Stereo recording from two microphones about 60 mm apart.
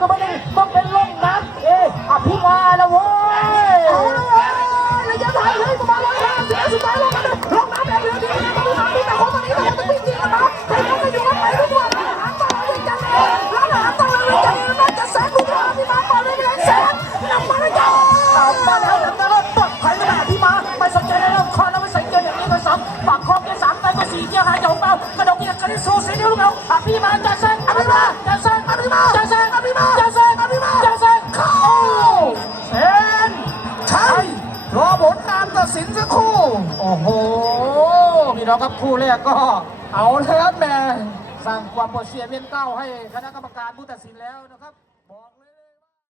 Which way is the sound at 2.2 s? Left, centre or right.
Left.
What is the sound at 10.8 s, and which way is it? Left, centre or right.
Chatter, centre.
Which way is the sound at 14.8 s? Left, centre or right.
Left.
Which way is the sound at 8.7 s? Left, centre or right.
Centre.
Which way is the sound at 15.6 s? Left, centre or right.
Left.